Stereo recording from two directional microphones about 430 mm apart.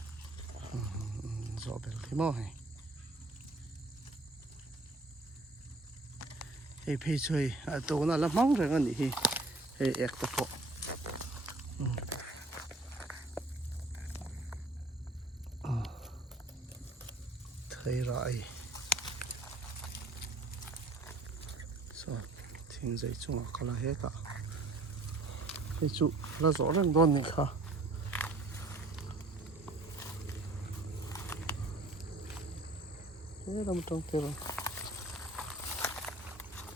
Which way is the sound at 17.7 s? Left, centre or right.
Right.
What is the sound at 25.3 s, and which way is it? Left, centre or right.
Speech, right.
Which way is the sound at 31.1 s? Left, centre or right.
Centre.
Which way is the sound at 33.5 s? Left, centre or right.
Centre.